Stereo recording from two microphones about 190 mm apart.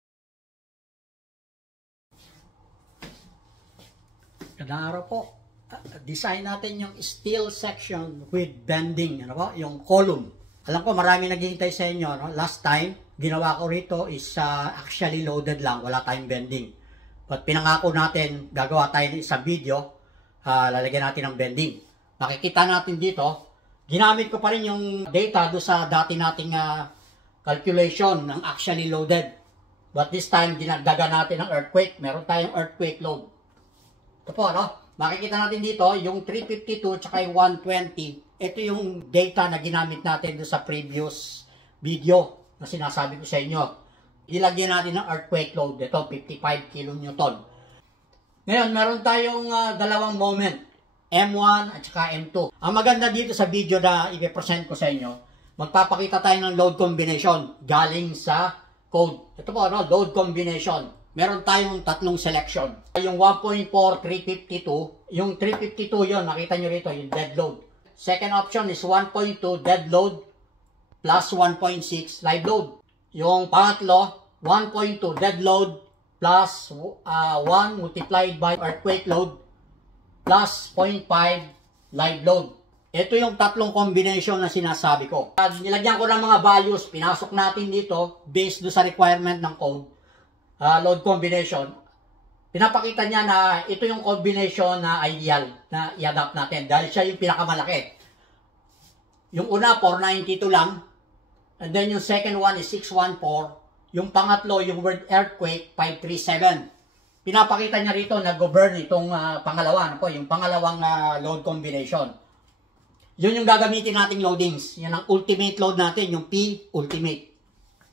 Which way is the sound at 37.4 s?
30° right (ahead or behind).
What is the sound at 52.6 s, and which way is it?
Speech, 25° right (ahead or behind).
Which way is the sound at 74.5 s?
25° right (ahead or behind).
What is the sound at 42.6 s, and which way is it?
Speech, 10° right (ahead or behind).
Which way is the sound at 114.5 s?
15° right (ahead or behind).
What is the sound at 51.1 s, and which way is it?
Speech, 25° right (ahead or behind).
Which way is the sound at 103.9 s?
15° right (ahead or behind).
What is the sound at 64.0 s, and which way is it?
Speech, 10° right (ahead or behind).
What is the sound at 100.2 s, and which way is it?
Speech, 30° right (ahead or behind).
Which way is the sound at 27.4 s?
15° right (ahead or behind).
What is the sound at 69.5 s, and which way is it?
Speech, 10° right (ahead or behind).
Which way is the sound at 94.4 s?
10° right (ahead or behind).